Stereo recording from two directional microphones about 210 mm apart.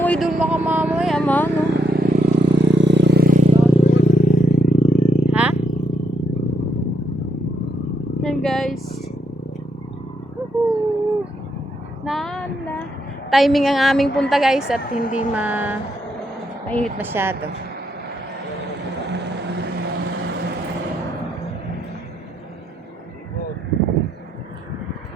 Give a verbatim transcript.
Uy, doon baka mamaya, mano. Ha? Yan, guys. Woohoo! Nana. Timing ang aming punta, guys, at hindi ma mainit masyado.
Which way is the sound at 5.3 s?
5° right (ahead or behind).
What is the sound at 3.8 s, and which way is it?
Vehicle, 35° left (ahead or behind).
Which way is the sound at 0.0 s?
5° left (ahead or behind).